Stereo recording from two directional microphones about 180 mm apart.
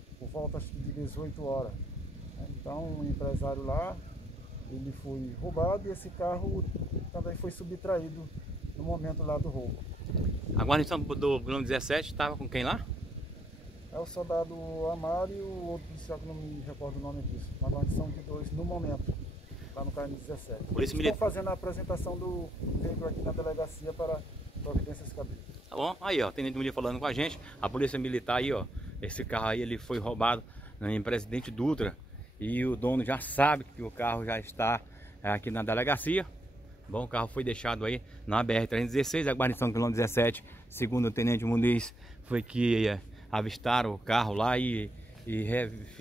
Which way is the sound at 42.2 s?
5° right (ahead or behind).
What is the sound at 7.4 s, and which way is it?
Speech, 10° left (ahead or behind).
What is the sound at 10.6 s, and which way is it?
Speech, centre (ahead or behind).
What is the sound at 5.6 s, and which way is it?
Speech, 10° left (ahead or behind).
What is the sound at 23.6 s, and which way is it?
Speech, 20° left (ahead or behind).